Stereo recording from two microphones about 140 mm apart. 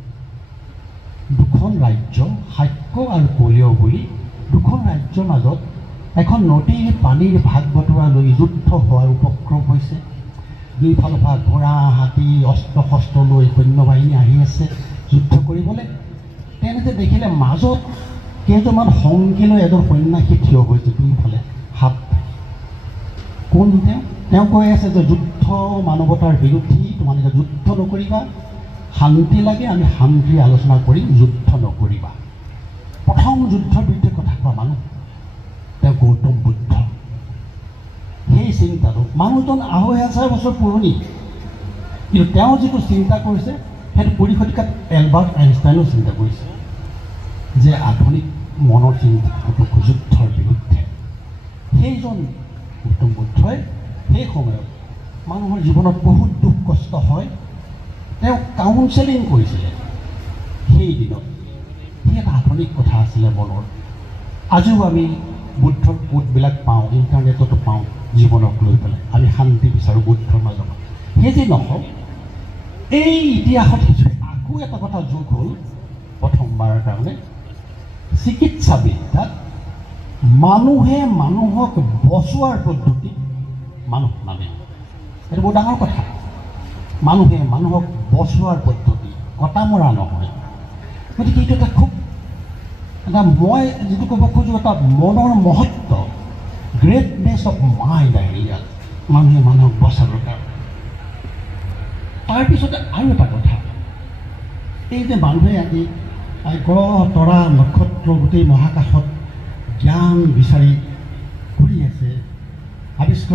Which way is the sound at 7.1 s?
30° left (ahead or behind).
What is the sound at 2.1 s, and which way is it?
A man's voice, 25° left (ahead or behind).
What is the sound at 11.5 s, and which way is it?
A man's voice, 25° left (ahead or behind).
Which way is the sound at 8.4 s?
20° left (ahead or behind).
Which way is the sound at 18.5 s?
20° left (ahead or behind).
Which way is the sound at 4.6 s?
15° left (ahead or behind).